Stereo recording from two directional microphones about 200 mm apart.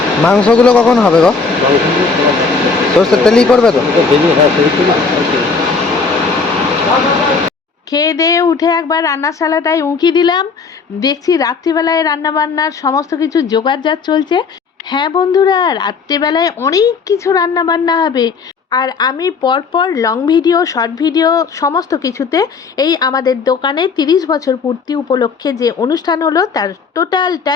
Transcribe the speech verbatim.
মাংসগুলো কখন হবে গো? সরষের তেলই করবে তো? খেয়ে দিয়ে উঠে একবার রান্নাশালাটায় উঁকি দিলাম, দেখছি রাত্রিবেলায় রান্না বান্নার সমস্ত কিছু জোগাড়জাত চলছে। হ্যাঁ বন্ধুরা, রাত্রিবেলায় অনেক কিছু রান্না বান্না হবে, আর আমি পরপর লং ভিডিও, শর্ট ভিডিও সমস্ত কিছুতে এই আমাদের দোকানে তিরিশ বছর পূর্তি উপলক্ষে যে অনুষ্ঠান হলো তার টোটালটাই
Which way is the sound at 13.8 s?
20° left (ahead or behind).